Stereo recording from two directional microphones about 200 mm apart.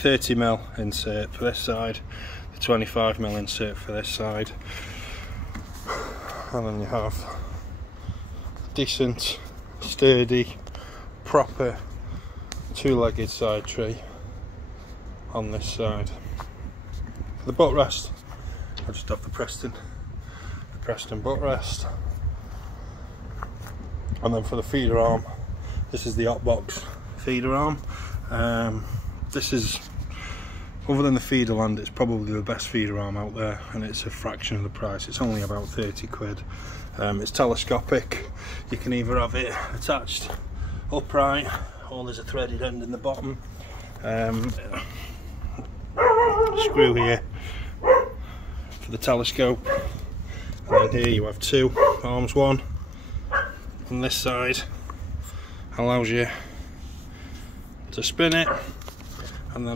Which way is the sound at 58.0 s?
5° right (ahead or behind).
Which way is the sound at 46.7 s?
5° right (ahead or behind).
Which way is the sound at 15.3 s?
10° right (ahead or behind).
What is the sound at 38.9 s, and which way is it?
Speech, 15° right (ahead or behind).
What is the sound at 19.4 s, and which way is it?
Speech, 25° right (ahead or behind).